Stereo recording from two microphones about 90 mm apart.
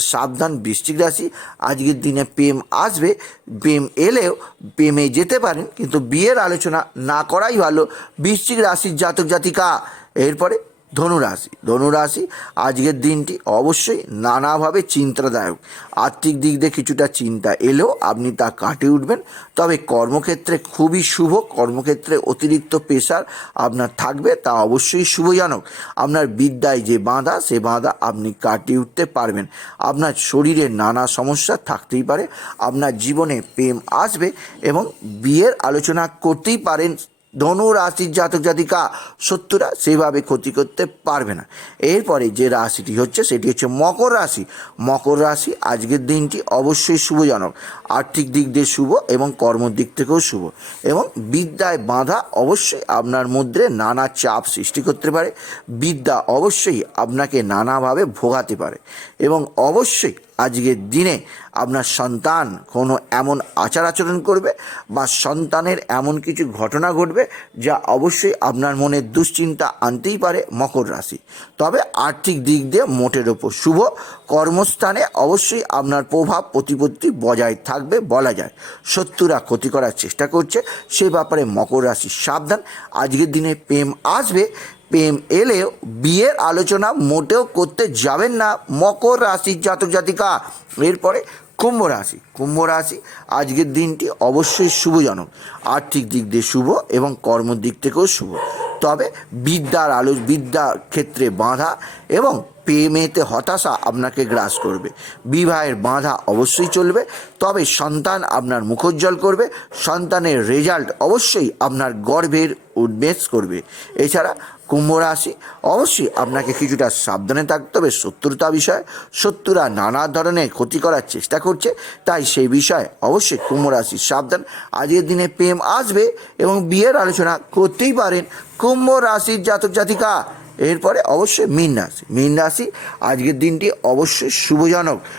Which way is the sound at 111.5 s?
Centre (ahead or behind).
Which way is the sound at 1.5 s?
35° right (ahead or behind).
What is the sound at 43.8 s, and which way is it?
Speech, 35° right (ahead or behind).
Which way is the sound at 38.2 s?
20° right (ahead or behind).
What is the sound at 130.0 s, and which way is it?
Speech, 10° right (ahead or behind).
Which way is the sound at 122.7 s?
20° right (ahead or behind).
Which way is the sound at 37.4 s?
40° right (ahead or behind).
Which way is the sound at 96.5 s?
30° right (ahead or behind).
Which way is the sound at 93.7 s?
35° right (ahead or behind).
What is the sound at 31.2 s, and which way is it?
Speech, 35° right (ahead or behind).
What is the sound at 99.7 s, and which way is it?
Speech, 20° right (ahead or behind).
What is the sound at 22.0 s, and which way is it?
Speech, 30° right (ahead or behind).